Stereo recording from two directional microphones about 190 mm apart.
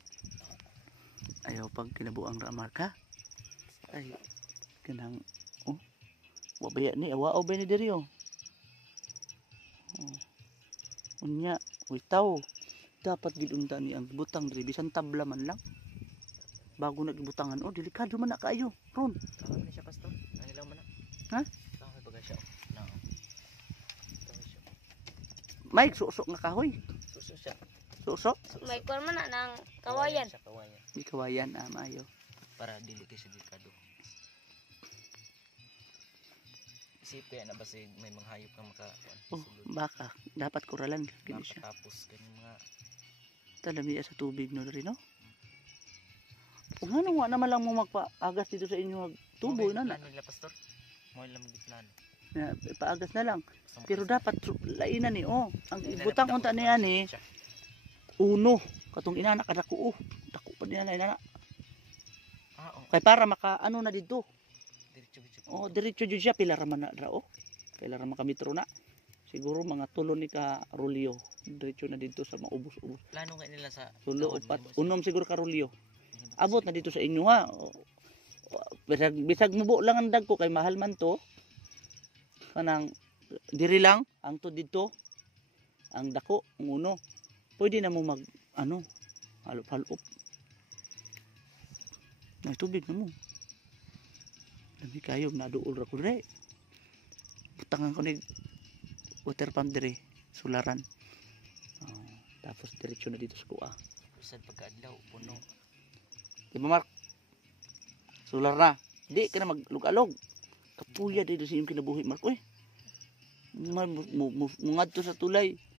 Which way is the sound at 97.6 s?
70° right (ahead or behind).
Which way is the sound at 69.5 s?
40° right (ahead or behind).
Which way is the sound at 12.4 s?
30° right (ahead or behind).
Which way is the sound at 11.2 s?
25° right (ahead or behind).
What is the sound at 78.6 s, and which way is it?
Speech, 30° right (ahead or behind).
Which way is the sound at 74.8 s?
40° right (ahead or behind).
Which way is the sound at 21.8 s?
10° left (ahead or behind).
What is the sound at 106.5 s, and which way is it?
Speech, 25° right (ahead or behind).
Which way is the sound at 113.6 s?
30° right (ahead or behind).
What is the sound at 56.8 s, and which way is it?
Speech, 30° right (ahead or behind).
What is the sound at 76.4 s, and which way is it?
Speech, 35° right (ahead or behind).